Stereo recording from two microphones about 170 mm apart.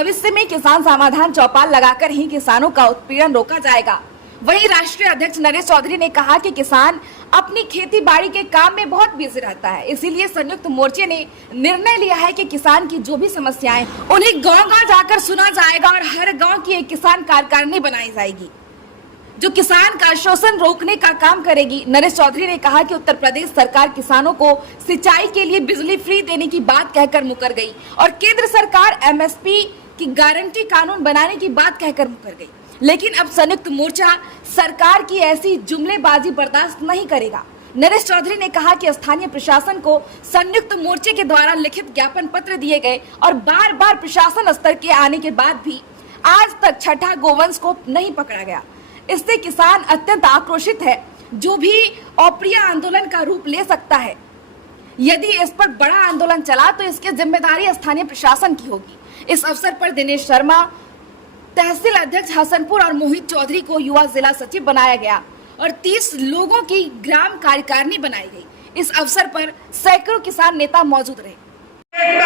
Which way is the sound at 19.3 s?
65° right (ahead or behind).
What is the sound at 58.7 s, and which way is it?
A woman's voice, 65° right (ahead or behind).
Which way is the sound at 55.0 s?
70° right (ahead or behind).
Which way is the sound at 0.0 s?
55° right (ahead or behind).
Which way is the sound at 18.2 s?
70° right (ahead or behind).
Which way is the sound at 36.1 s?
60° right (ahead or behind).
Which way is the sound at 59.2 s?
80° right.